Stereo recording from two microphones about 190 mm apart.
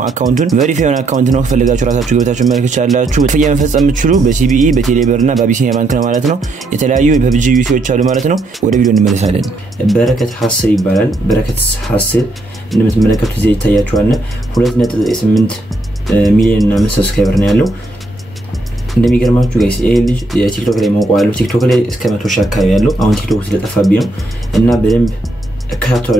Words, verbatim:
አካውንቱን ቬሪፋይ የሆነ አካውንት ነው ፈልጋችሁ ራሳችሁ ገብታችሁ መልከቻላችሁ ክፍያ መፈጸም የምትችሉ በሲቢኢ በቴሌብርና በአቢሲኒያ ባንክ ነው ማለት ነው የተለያዩ የፐብጂ ዩሲዎች አሉ ማለት ነው ወደ ቪዲዮ እንመለሳለን በረከት ሐስር ይባላል በረከት ሐስር እንደምትመለከቱት እዚህ ይታያችኋልና ሁለት ነጥብ ስምንት ሚሊዮን እና አምስት ሰብስክራይበር ነው ያለው እንደሚገርማችሁ ጋይስ ይሄ ልጅ የቲክቶክ ላይ ማውቀዋለሁ ቲክቶክ ላይ እስከ መቶ ሺህ አካባቢ ያለው አሁን ቲክቶክ ስለጠፋብኝ ነው እና በደንብ ከታተሉ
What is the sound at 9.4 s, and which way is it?
Speech, centre (ahead or behind).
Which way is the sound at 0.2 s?
40° right (ahead or behind).